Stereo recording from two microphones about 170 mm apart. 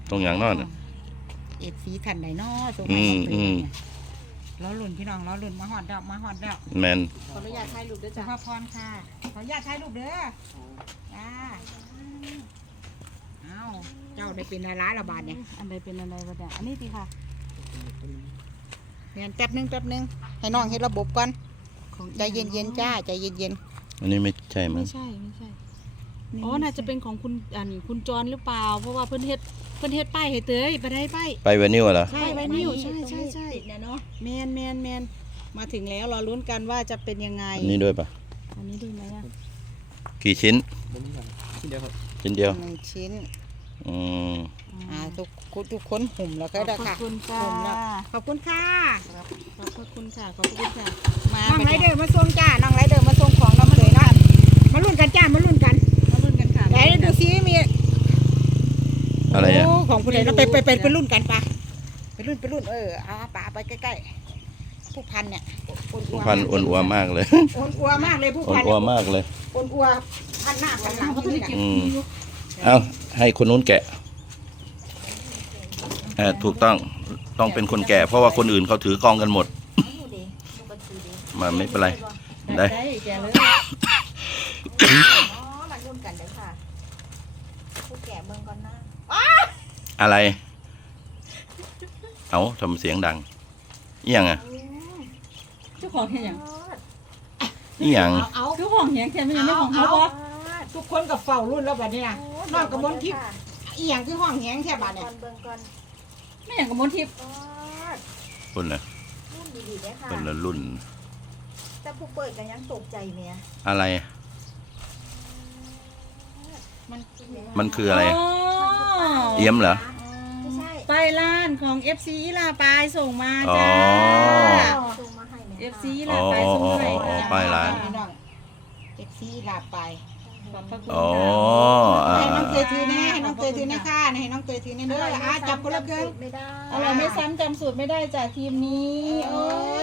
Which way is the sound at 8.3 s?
75° right (ahead or behind).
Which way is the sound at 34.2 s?
45° left (ahead or behind).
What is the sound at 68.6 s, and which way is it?
Speech, 35° right (ahead or behind).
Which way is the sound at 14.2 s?
90° right.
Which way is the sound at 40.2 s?
10° right (ahead or behind).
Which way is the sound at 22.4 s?
70° right (ahead or behind).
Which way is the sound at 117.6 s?
5° right (ahead or behind).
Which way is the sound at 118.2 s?
80° right.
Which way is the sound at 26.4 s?
30° left (ahead or behind).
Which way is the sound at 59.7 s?
80° right.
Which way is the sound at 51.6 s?
90° right.